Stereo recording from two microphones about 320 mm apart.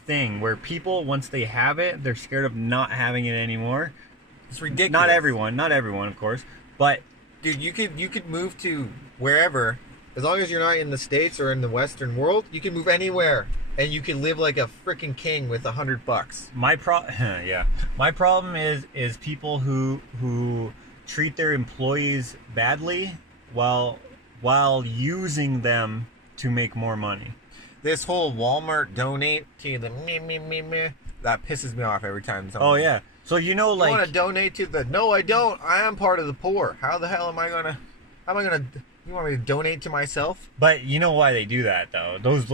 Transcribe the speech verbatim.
thing where people, once they have it, they're scared of not having it anymore. It's ridiculous. Not everyone, not everyone, of course, but dude, you could you could move to wherever, as long as you're not in the States or in the Western world. You can move anywhere, and you can live like a freaking king with a hundred bucks. My pro, yeah, my problem is is people who who treat their employees badly while while using them to make more money. This whole Walmart donate to the me me me me that pisses me off every time. Oh yeah, so you know, like, you want to donate to the? No, I don't. I am part of the poor. How the hell am I gonna? How am I gonna? You want me to donate to myself? But you know why they do that though? Those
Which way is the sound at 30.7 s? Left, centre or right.
Centre.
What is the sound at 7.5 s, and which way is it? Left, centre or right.
Speech, centre.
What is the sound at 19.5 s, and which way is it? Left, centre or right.
Speech, right.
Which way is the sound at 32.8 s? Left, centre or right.
Right.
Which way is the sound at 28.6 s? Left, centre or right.
Centre.